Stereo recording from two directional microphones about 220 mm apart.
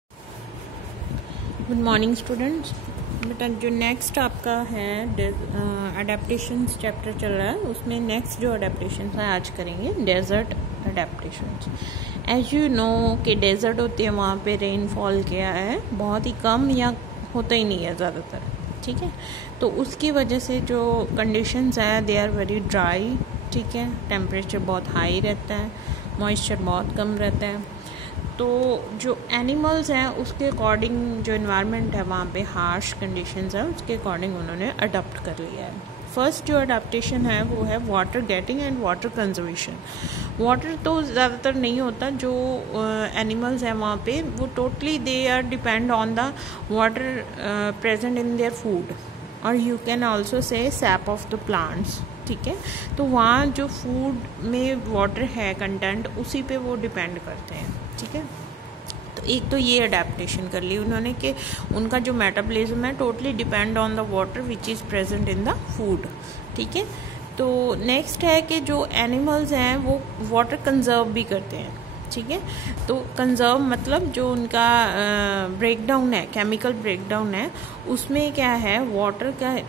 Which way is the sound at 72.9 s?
5° right (ahead or behind).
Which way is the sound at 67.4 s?
15° right (ahead or behind).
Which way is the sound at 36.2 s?
20° right (ahead or behind).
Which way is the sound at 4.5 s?
25° right (ahead or behind).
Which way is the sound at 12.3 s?
20° right (ahead or behind).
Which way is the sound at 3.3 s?
45° right (ahead or behind).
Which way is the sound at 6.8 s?
25° right (ahead or behind).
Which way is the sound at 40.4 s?
5° right (ahead or behind).